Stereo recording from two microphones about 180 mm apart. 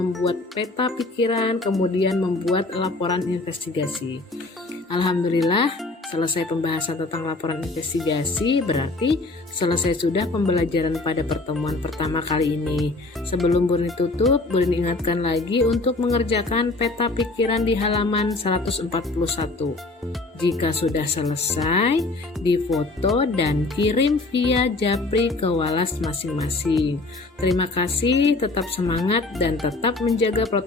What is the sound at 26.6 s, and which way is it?
Speech, centre (ahead or behind).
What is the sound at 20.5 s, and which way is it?
Speech, 35° left (ahead or behind).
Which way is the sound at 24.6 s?
35° left (ahead or behind).